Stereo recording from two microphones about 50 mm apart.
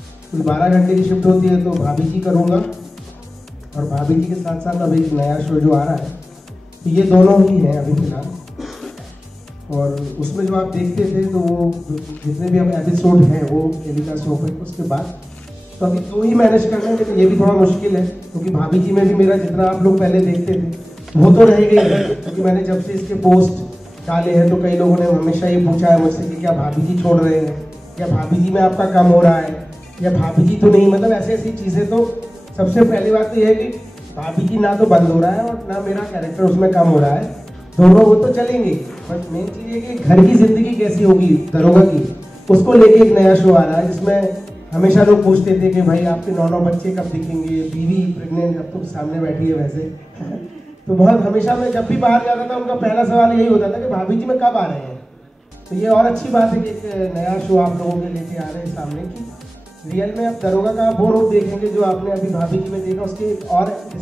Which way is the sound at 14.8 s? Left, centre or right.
Centre.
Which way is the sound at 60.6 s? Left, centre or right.
Centre.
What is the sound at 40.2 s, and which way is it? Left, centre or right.
A man's voice, centre.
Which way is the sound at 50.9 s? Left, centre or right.
Centre.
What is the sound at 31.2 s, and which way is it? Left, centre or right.
A man's voice, centre.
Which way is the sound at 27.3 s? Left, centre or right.
Centre.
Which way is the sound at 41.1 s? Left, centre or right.
Left.